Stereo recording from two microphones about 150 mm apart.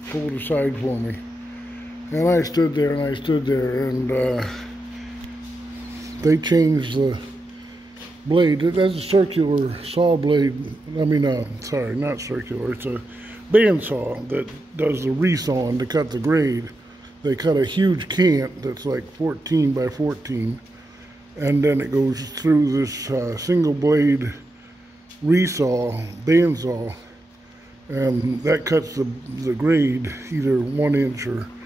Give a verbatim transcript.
pulled aside for me. And I stood there and I stood there, and uh, they changed the blade. That's a circular saw blade. I mean, uh, sorry, not circular. It's a bandsaw that does the resawing to cut the grade. They cut a huge cant that's like fourteen by fourteen, and then it goes through this uh, single blade resaw, bandsaw, and that cuts the, the grade either one inch or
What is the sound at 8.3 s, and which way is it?
Speech, 30° right (ahead or behind).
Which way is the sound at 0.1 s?
10° left (ahead or behind).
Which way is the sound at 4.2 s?
Centre (ahead or behind).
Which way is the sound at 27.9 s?
20° right (ahead or behind).